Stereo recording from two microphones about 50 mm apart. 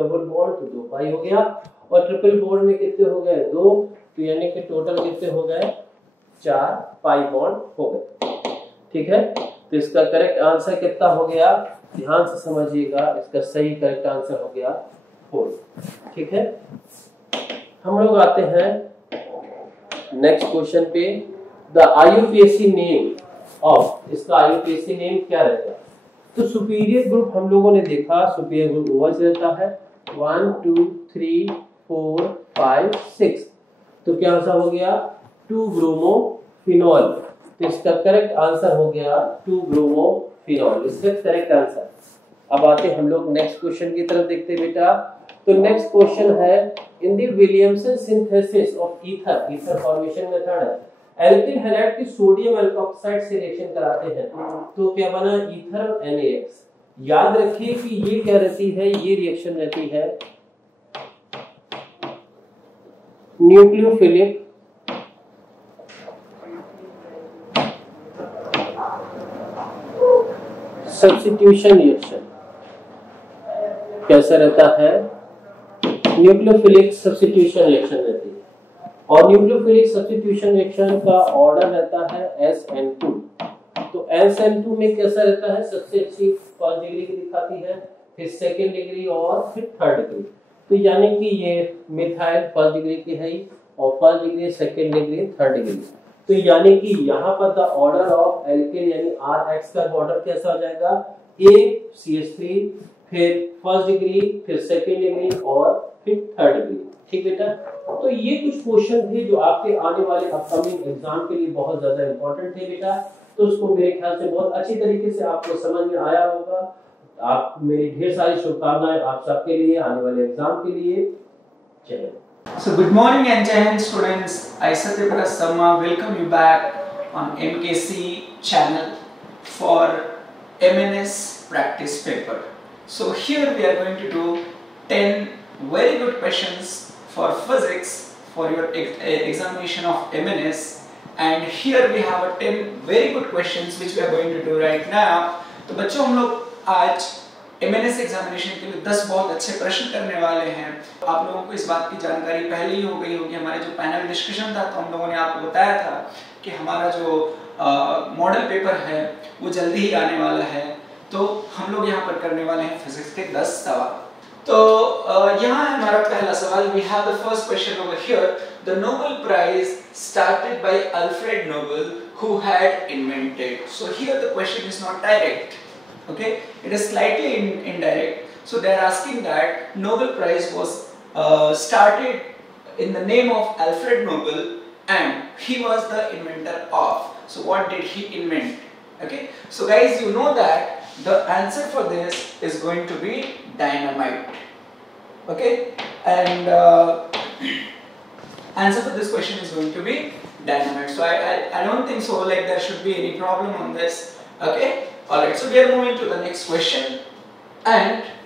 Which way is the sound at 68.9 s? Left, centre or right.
Centre.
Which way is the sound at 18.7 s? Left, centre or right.
Right.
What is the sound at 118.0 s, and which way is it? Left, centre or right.
Speech, right.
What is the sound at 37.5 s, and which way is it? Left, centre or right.
Speech, right.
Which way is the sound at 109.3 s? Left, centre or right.
Right.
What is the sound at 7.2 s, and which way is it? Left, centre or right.
Speech, right.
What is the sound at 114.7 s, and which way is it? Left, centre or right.
A man's voice, right.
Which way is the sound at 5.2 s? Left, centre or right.
Centre.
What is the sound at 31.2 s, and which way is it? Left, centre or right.
Speech, right.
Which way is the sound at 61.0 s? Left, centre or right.
Right.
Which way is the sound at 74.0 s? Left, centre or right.
Right.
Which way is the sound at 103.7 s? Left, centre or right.
Right.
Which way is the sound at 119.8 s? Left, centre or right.
Centre.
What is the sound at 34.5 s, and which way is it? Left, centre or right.
Speech, right.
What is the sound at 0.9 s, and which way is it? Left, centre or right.
A man's voice, right.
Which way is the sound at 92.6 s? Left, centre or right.
Right.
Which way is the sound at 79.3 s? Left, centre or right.
Right.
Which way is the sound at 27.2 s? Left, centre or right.
Centre.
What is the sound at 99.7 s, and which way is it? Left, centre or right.
A man's voice, right.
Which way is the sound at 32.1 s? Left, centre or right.
Right.